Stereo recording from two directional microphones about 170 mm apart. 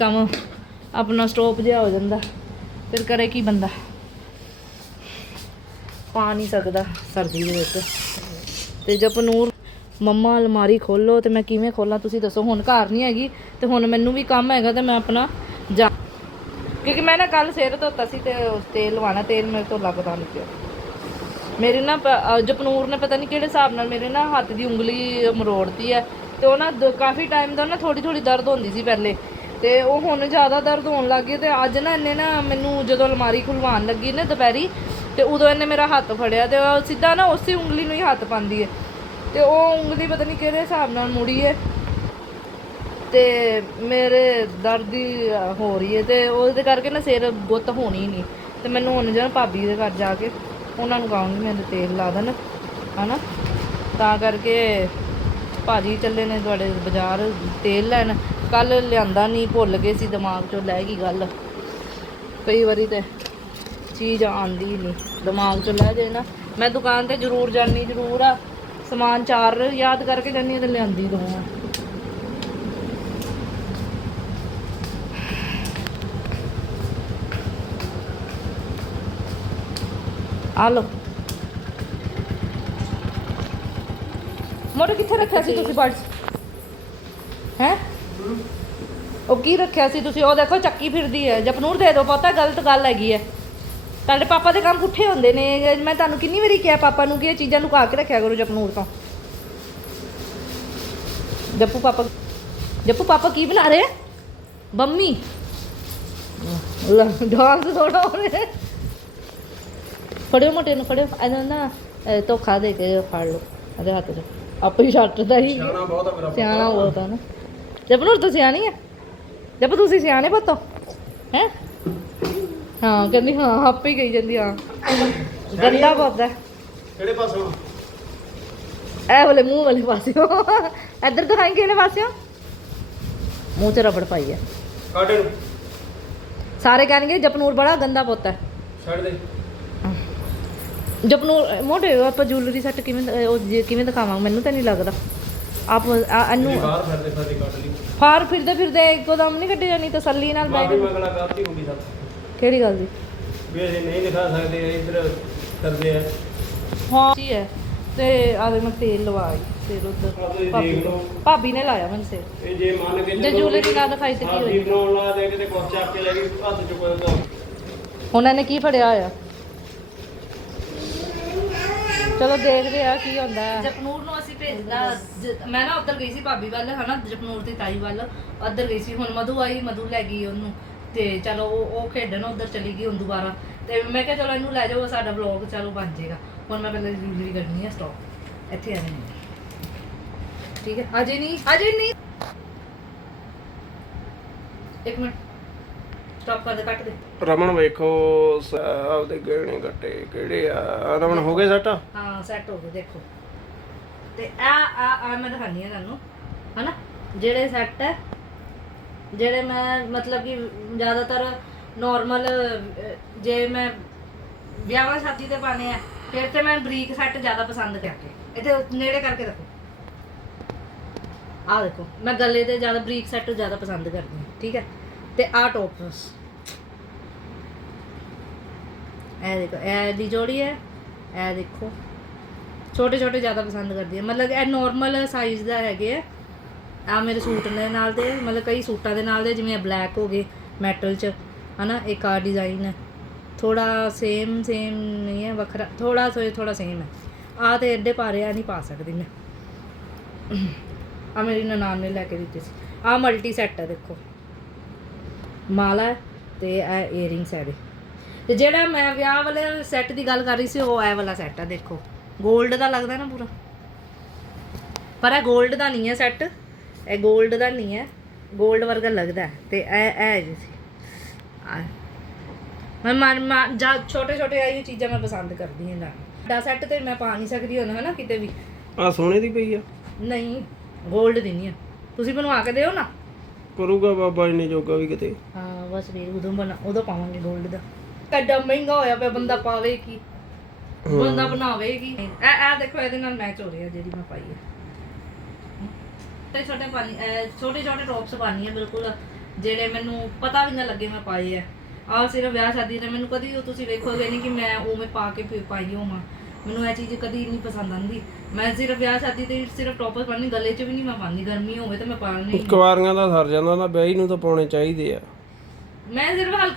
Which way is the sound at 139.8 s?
20° left (ahead or behind).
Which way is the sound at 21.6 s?
10° left (ahead or behind).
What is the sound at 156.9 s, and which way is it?
A woman's voice, 25° left (ahead or behind).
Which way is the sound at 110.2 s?
25° left (ahead or behind).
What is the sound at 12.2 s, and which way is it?
A woman's voice, 25° left (ahead or behind).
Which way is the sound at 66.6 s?
5° left (ahead or behind).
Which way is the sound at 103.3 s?
30° left (ahead or behind).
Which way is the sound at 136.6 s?
20° left (ahead or behind).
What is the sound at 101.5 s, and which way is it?
A woman's voice, 15° left (ahead or behind).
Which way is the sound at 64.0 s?
15° left (ahead or behind).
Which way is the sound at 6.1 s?
10° left (ahead or behind).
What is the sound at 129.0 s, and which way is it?
Speech, 15° left (ahead or behind).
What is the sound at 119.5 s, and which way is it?
A woman's voice, 10° left (ahead or behind).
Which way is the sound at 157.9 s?
5° left (ahead or behind).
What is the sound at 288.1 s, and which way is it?
Speech, 5° left (ahead or behind).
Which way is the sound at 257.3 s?
25° left (ahead or behind).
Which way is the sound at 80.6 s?
10° left (ahead or behind).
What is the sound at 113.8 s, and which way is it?
Speech, 25° left (ahead or behind).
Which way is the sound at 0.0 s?
30° left (ahead or behind).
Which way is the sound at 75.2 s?
10° left (ahead or behind).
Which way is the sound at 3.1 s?
5° left (ahead or behind).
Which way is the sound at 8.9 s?
15° left (ahead or behind).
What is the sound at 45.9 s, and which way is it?
Speech, 15° left (ahead or behind).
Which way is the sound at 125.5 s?
Centre (ahead or behind).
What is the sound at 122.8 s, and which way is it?
Speech, 25° left (ahead or behind).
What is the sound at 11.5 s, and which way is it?
A woman's voice, 20° left (ahead or behind).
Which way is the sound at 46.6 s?
5° left (ahead or behind).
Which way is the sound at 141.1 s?
30° left (ahead or behind).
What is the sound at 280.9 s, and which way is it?
A woman's voice, centre (ahead or behind).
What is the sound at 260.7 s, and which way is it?
A woman's voice, centre (ahead or behind).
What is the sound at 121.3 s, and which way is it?
Speech, 35° left (ahead or behind).